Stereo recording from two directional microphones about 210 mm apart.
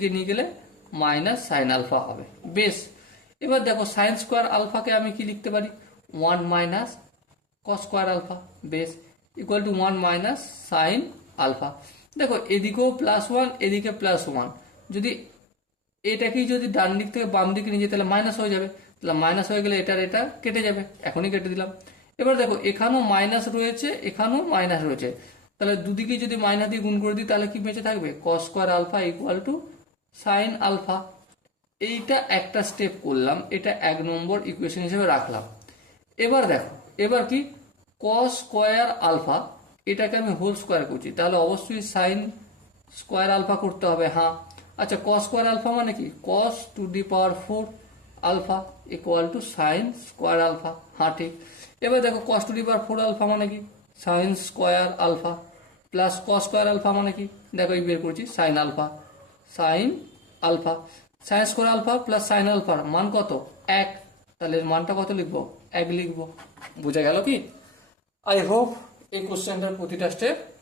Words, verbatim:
নিয়ে গেলে minus sine alpha হবে। বেশ, এবার দেখো সাইন স্কোয়ার আলফাকে আমি কি লিখতে পারি, one minus cos square alpha. বেশ, equal to one minus sine alpha. দেখো এদিকেও প্লাস ওয়ান, এদিকে প্লাস ওয়ান, যদি এটাকেই যদি ডান দিক থেকে বাম দিকে নিয়ে যেতে তাহলে মাইনাস হয়ে যাবে, তাহলে মাইনাস হয়ে গেলে এটার এটা কেটে যাবে, এখনই কেটে দিলাম। এবার দেখো এখানেও মাইনাস রয়েছে, এখানেও মাইনাস রয়েছে, তাহলে দুদিকে যদি মাইনাস দিয়ে গুণ করে দিই তাহলে কি বেঁচে থাকবে, cos square alpha equal to sine alpha. এইটা একটা স্টেপ করলাম, এটা এক নম্বর ইকুয়েশন হিসেবে রাখলাম। এবার দেখো এবার কি কস স্কোয়ার আলফা, এটাকে আমি হোল স্কোয়ার করছি, তাহলে অবশ্যই সাইন স্কোয়ার আলফা করতে হবে। হ্যাঁ, আচ্ছা কস স্কোয়ার আলফা মানে কি, কস to the power four alpha equal to sine square alpha. হ্যাঁ ঠিক। এবার দেখো কস to the power four alpha মানে কি, sine square alpha plus cos square alpha মানে কি, দেখো এই বের করছি sine alpha, sine alpha. Sine square alpha plus sign আলফার মান কত, এক, তাহলে এর মানটা কত লিখবো, এক লিখবো। বুঝা গেল কি? আই হোপ এই কোশ্চেনটার প্রতিটা স্টেপ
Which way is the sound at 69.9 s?
Centre (ahead or behind).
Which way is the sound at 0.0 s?
45° left (ahead or behind).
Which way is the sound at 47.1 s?
45° left (ahead or behind).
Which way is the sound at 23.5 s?
45° left (ahead or behind).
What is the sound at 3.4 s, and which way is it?
A man's voice, 45° left (ahead or behind).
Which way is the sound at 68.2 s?
10° left (ahead or behind).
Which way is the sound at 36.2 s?
45° left (ahead or behind).